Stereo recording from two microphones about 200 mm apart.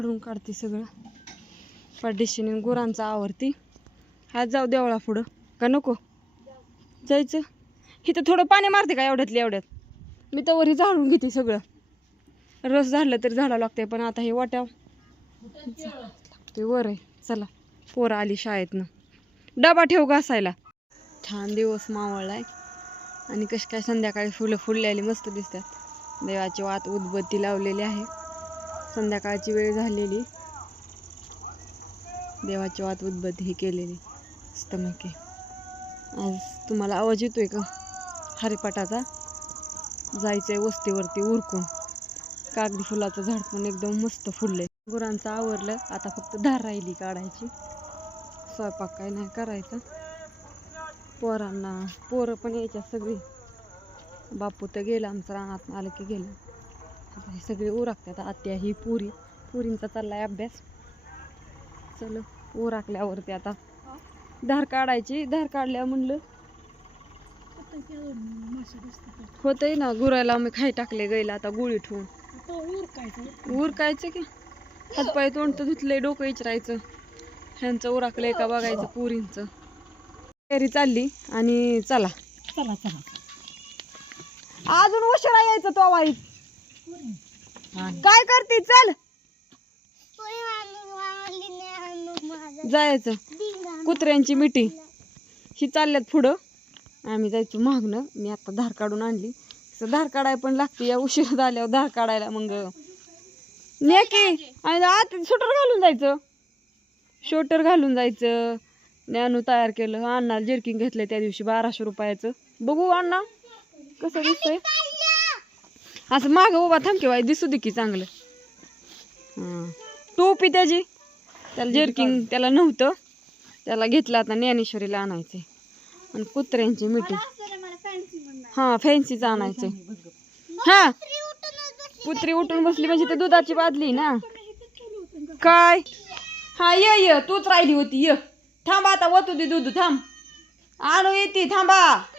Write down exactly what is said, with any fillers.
करून काढते सगळं पाठीशीने गुरांचा आवरती. आज जाऊ देवळा पुढं का नको जायचं? इथं थोडं पाणी मारते का एवढ्यातले एवढ्यात? मी तर वरी झाडून घेते सगळं. रस झाडलं तरी झाडावं लागतंय, पण आता हे वाट्याव ते वर आहे. चला पोरं आली शाळेतनं, डबा ठेव घासायला. छान दिवस मावळलाय आणि कशी काय संध्याकाळी फुलं फुललेली मस्त दिसतात. देवाची वात उदबत्ती लावलेली आहे. संध्याकाळची वेळ झालेली, देवाची वात उदबत्ती ही केलेली स्तमके. आज तुम्हाला आवाज येतोय का हरिपाठाचा? जायचंय वस्तीवरती उरकून. कागदी फुलाचं झाड पण एकदम मस्त फुललंय. गुरांचं आवरलं, आता फक्त धार राहिली काढायची. स्वयंपाक काय नाही करायचा. पोरांना पोरं पण यायच्या सगळी. बापू तर गेला आमचं रानात, आलं की गेलं. आता हे सगळे उरकतात. आत्या ही पुरी पुरींचा चाललाय अभ्यास. चलो उरकल्यावरती आता धार काढायची. धार काढल्या म्हणलं होतंय ना, गुराला मी खाई टाकले गईला. आता गुळी ठेवून उरकायचं की हातपाय तोंड तर धुतलंय, डोकं इचरायचं. ह्यांचं उरकलंय का बघायचं पुरींचं. तयारी चालली आणि चला चला चला अजून उशिरा यायचं तो वाईट. काय करते? चल जायचं. कुत्र्यांची मिठी ही चालल्यात पुढं, आम्ही जायचो मागणं. मी आता धार काढून आणली. धार काढाय पण लागते या उशीर झाल्यावर धार काढायला. मग नेकी आणि आत स्वेटर घालून जायचं, स्वेटर घालून जायचं. ज्ञानू तयार केलं. अण्णा जर्किंग घेतलंय त्या दिवशी बाराशे रुपयाचं. बघू अण्णा कसं दिसतंय. असं मागं उभा थांब किंवा दिसू दे की चांगलं. हां टोपी त्याची, त्याला जर्किंग त्याला नव्हतं, त्याला घेतलं. आता ज्ञानेश्वरीला आणायचं. आणि कुत्र्यांची मिठी हां फॅन्सीचं आणायचं. हां कुत्री उठून बसली म्हणजे ते दुधाची बादली ना काय. हा ये ये तूच राहिली होती. ये थांबा आता वतू दे दूध. थांब आणू येते थांबा.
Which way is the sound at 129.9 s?
10° right (ahead or behind).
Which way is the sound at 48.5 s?
Centre (ahead or behind).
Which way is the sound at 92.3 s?
10° left (ahead or behind).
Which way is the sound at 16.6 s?
15° left (ahead or behind).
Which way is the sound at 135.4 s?
Centre (ahead or behind).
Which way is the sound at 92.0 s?
Centre (ahead or behind).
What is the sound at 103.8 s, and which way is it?
Speech, 5° left (ahead or behind).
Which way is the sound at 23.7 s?
5° left (ahead or behind).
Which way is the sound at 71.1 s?
10° left (ahead or behind).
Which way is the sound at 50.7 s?
10° left (ahead or behind).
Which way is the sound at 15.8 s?
15° left (ahead or behind).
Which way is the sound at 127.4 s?
35° right (ahead or behind).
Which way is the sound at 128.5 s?
10° left (ahead or behind).